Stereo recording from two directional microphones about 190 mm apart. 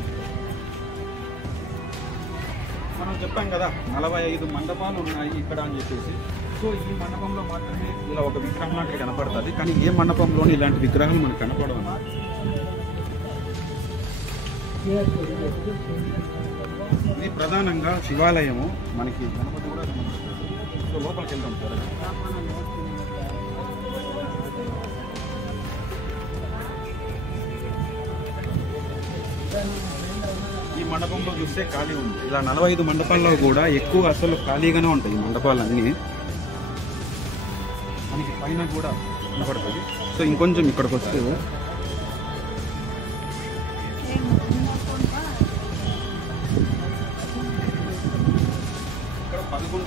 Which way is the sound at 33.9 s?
45° left (ahead or behind).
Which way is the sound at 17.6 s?
65° left (ahead or behind).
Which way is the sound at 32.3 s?
15° left (ahead or behind).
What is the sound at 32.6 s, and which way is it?
Speech, 30° left (ahead or behind).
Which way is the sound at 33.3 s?
60° left (ahead or behind).